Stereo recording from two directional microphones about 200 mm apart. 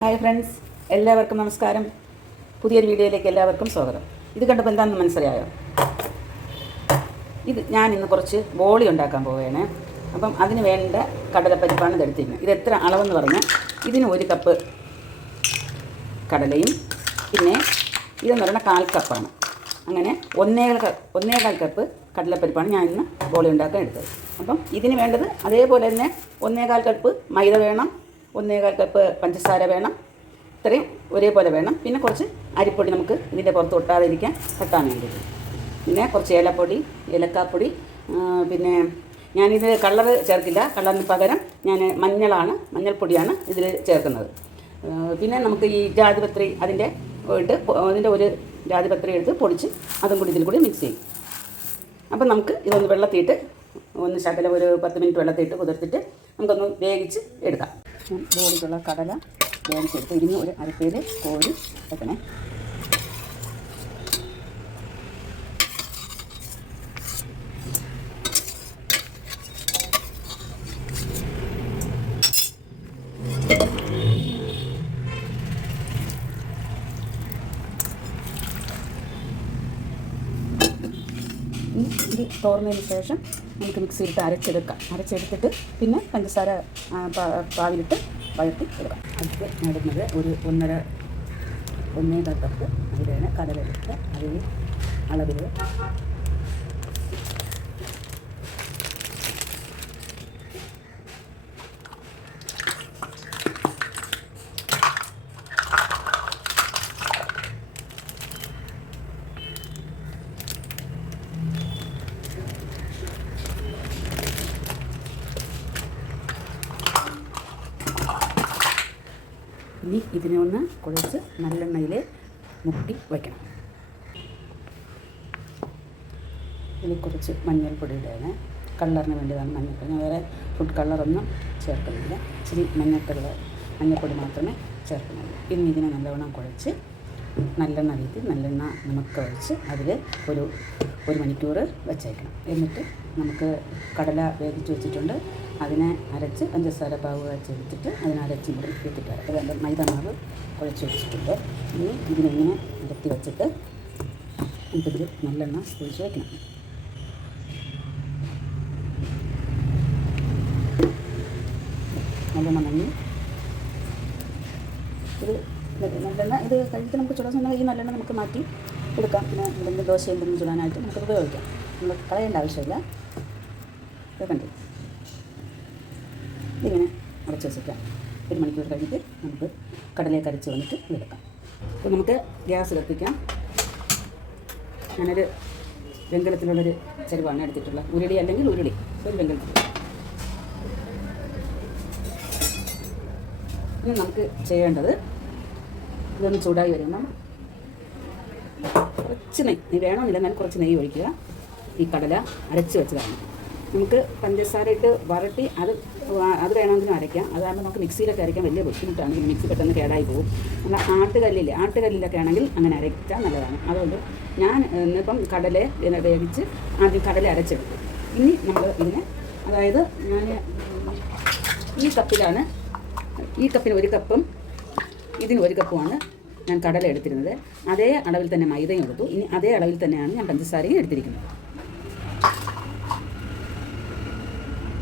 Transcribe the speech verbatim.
Hi friends, എല്ലാവർക്കും നമസ്കാരം. പുതിയൊരു വീഡിയോയിലേക്ക് എല്ലാവർക്കും സ്വാഗതം. ഇത് കണ്ടപ്പോൾ എന്താണെന്ന് മനസ്സിലായോ? ഇത് ഞാൻ ഇന്ന് കുറച്ച് ബോളി ഉണ്ടാക്കാൻ പോവുകയാണ്. അപ്പം അതിന് വേണ്ട കടലപ്പരിപ്പാണ് ഇതെടുത്തിരുന്നത്. ഇത് എത്ര അളവെന്ന് പറഞ്ഞാൽ ഇതിന് ഒരു കപ്പ് കടലയും പിന്നെ ഇതെന്ന് പറയുന്നത് കാൽ കപ്പാണ്. അങ്ങനെ ഒന്നേകാൽ ഒന്നേകാൽ കപ്പ് കടലപ്പരിപ്പാണ് ഞാൻ ഇന്ന് ബോളി ഉണ്ടാക്കാൻ എടുത്തത്. അപ്പം ഇതിന് വേണ്ടത് അതേപോലെ തന്നെ ഒന്നേകാൽ കപ്പ് മൈദ വേണം, ഒന്നേകാൽ കപ്പ് പഞ്ചസാര വേണം, ഇത്രയും ഒരേപോലെ വേണം. പിന്നെ കുറച്ച് അരിപ്പൊടി നമുക്ക് ഇതിൻ്റെ പുറത്ത് ഒട്ടാതിരിക്കാൻ തട്ടാൻ വേണ്ടിയിട്ട്, പിന്നെ കുറച്ച് ഏലപ്പൊടി, ഏലക്കാപ്പൊടി, പിന്നെ ഞാനിത് കളർ ചേർക്കില്ല. കളറിന് പകരം ഞാൻ മഞ്ഞളാണ് മഞ്ഞൾപ്പൊടിയാണ് ഇതിൽ ചേർക്കുന്നത്. പിന്നെ നമുക്ക് ഈ ജാതിപത്രി അതിൻ്റെ ഇട്ട് അതിൻ്റെ ഒരു ജാതിപത്രി എടുത്ത് പൊടിച്ച് അതും കൂടി ഇതിൽ കൂടി മിക്സ് ചെയ്യും. അപ്പം നമുക്ക് ഇതൊന്ന് വെള്ളത്തിയിട്ട് ഒന്ന് ശകലം ഒരു പത്ത് മിനിറ്റ് വെള്ളത്തിയിട്ട് കുതിർത്തിട്ട് നമുക്കൊന്ന് വേവിച്ച് എടുക്കാം. ബോളിക്കുള്ള കടല വേവിച്ചെടുത്ത് ഇതിന് ഒരു അരപ്പേര് കോരി വെക്കണേ. ഇത് തോർന്നതിന് ശേഷം നമുക്ക് മിക്സിയിലിട്ട് അരച്ചെടുക്കാം. അരച്ചെടുത്തിട്ട് പിന്നെ പഞ്ചസാര പാവിലിട്ട് വഴറ്റി എടുക്കാം. അടുത്ത് നടുന്നത് ഒരു ഒന്നര ഒന്നേകാൽ കപ്പ് അതിലാണ് കടലെടുത്ത് അതിൽ അളവിൽ ഇനി ഇതിനെ ഒന്ന് കുഴച്ച് നല്ലെണ്ണയിൽ മുട്ടി വയ്ക്കണം. ഇനി കുറച്ച് മഞ്ഞൾപ്പൊടി ഇടുകയാണ്. കളറിന് വേണ്ടിയതാണ് മഞ്ഞൾപ്പൊടി. ഞാൻ വേറെ ഫുഡ് കളറൊന്നും ചേർക്കുന്നില്ല. ഇച്ചിരി മഞ്ഞൾപ്പൊടി മഞ്ഞൾപ്പൊടി മാത്രമേ ചേർക്കുന്നുള്ളൂ. ഇനി ഇതിനെ നല്ലവണ്ണം കുഴച്ച് നല്ലെണ്ണ വീത്തി നല്ലെണ്ണ നമുക്ക് ഒഴിച്ച് അതിൽ ഒരു ഒരു മണിക്കൂർ വെച്ചേക്കണം. എന്നിട്ട് നമുക്ക് കടല വേവിച്ച് വെച്ചിട്ടുണ്ട്. അതിനെ അരച്ച് പഞ്ചസാര പാവ് വെച്ചെടുത്തിട്ട് അതിനരച്ച് ഇവിടെ ഇട്ടിട്ട് അതുകൊണ്ട് മൈദ മാവ് കുഴച്ച് വെച്ചിട്ടുണ്ട്. ഇനി ഇതിനെങ്ങനെ നിരത്തി വെച്ചിട്ട് നമുക്കിതിൽ നല്ലെണ്ണ ഒഴിച്ച് വയ്ക്കണം. നല്ലെണ്ണ മഞ്ഞ് ഇത് നല്ലെണ്ണ ഇത് കഴിച്ചിട്ട് നമുക്ക് ചുടാൻ സമയം ഈ നല്ലെണ്ണ നമുക്ക് മാറ്റി എടുക്കാം. പിന്നെ എന്തെങ്കിലും ദോശ എന്തെങ്കിലും ചുടാനായിട്ട് നമുക്ക് ഉപയോഗിക്കാം. നമ്മൾ കളയേണ്ട ആവശ്യമില്ല. കണ്ടു ഇതിങ്ങനെ അടച്ച് വെച്ചിട്ട് ഒരു മണിക്കൂർ കഴിഞ്ഞിട്ട് നമുക്ക് കടലയൊക്കെ അരച്ച് വന്നിട്ട് ഇതെടുക്കാം. അപ്പോൾ നമുക്ക് ഗ്യാസ് കത്തിക്കാം. ഞാനൊരു വെങ്കലത്തിലുള്ളൊരു ചെരുവാണ് എടുത്തിട്ടുള്ളത്. ഉരുളി അല്ലെങ്കിൽ ഉരുളി ഒരു വെങ്കലത്തിൽ. ഇനി നമുക്ക് ചെയ്യേണ്ടത് ഇതൊന്ന് ചൂടായി വരുമ്പോൾ കുറച്ച് നെയ്യ് നെയ്യ് വേണമെന്നില്ല, എന്നാൽ കുറച്ച് നെയ്യ് ഒഴിക്കുക. ഈ കടല അരച്ച് വെച്ചതാണ്. നമുക്ക് പഞ്ചസാര ഇട്ട് വരട്ടി അത് അത് വേണമെങ്കിലും അരയ്ക്കാം. അതാകുമ്പോൾ നമുക്ക് മിക്സിയിലൊക്കെ അരയ്ക്കാൻ വലിയ ബുദ്ധിമുട്ടാണ്. ഈ മിക്സി പെട്ടെന്ന് കേടായി പോകും. നമ്മൾ ആട്ടുകല്ലില്ലേ ആട്ടുകല്ലിലൊക്കെ ആണെങ്കിൽ അങ്ങനെ അരയ്ക്കാൻ നല്ലതാണ്. അതുകൊണ്ട് ഞാൻ ഇന്നിപ്പം കടല വേവിച്ച് ആദ്യം കടല അരച്ചെടുക്കും. ഇനി നമ്മൾ ഇതിനെ അതായത് ഞാൻ ഈ കപ്പിലാണ് ഈ കപ്പിന് ഒരു കപ്പും ഇതിന് ഒരു കപ്പുമാണ് ഞാൻ കടല എടുത്തിരുന്നത്. അതേ അളവിൽ തന്നെ മൈദയും എടുത്തു. ഇനി അതേ അളവിൽ തന്നെയാണ് ഞാൻ പഞ്ചസാരയും എടുത്തിരിക്കുന്നത്.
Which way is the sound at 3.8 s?
15° right (ahead or behind).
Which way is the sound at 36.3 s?
Centre (ahead or behind).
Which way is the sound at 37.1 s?
30° right (ahead or behind).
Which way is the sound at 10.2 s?
5° right (ahead or behind).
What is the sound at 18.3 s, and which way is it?
Speech, 10° right (ahead or behind).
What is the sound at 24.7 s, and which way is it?
Speech, centre (ahead or behind).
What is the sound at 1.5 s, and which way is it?
Speech, 20° right (ahead or behind).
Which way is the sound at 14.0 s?
Centre (ahead or behind).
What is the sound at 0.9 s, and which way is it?
Speech, 5° right (ahead or behind).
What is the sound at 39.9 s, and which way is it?
Speech, 5° right (ahead or behind).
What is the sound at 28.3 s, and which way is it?
Speech, centre (ahead or behind).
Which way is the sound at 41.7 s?
25° right (ahead or behind).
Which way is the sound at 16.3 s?
Centre (ahead or behind).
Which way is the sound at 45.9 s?
25° right (ahead or behind).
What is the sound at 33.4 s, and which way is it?
Speech, centre (ahead or behind).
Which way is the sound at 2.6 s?
Centre (ahead or behind).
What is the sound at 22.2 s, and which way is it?
Speech, centre (ahead or behind).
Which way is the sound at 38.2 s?
5° right (ahead or behind).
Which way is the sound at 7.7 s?
5° right (ahead or behind).